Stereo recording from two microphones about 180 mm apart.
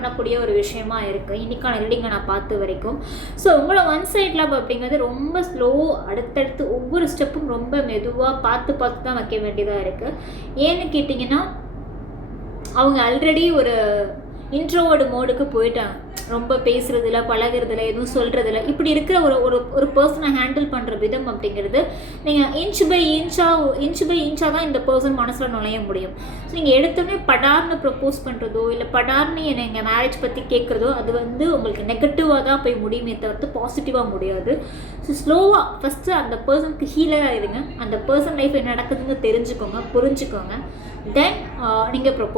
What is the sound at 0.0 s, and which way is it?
A woman's voice, 30° right (ahead or behind).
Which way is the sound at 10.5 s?
35° right (ahead or behind).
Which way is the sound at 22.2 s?
35° right (ahead or behind).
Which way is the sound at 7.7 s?
35° right (ahead or behind).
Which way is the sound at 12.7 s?
35° right (ahead or behind).